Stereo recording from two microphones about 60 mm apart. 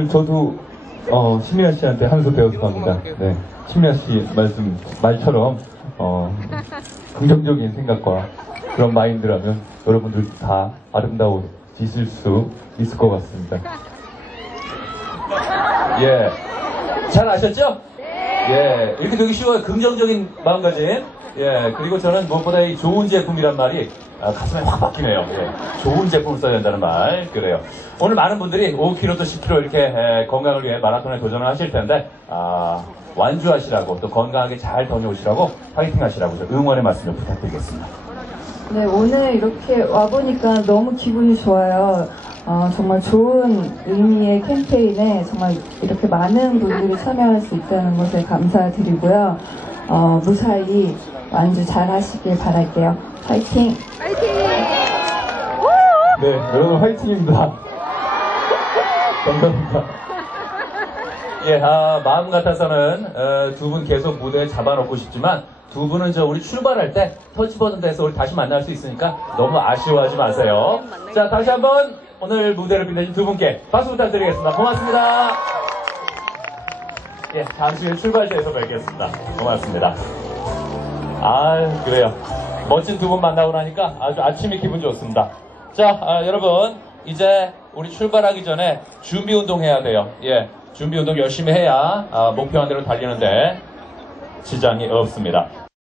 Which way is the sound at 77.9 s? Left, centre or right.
Left.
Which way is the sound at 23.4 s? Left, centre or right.
Left.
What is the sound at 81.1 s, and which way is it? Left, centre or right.
A man's voice, left.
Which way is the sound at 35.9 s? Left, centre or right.
Left.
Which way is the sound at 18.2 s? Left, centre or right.
Left.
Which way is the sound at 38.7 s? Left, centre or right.
Left.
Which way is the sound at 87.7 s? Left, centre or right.
Centre.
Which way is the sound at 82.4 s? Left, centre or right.
Left.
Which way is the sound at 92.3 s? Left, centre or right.
Centre.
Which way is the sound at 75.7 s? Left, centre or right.
Right.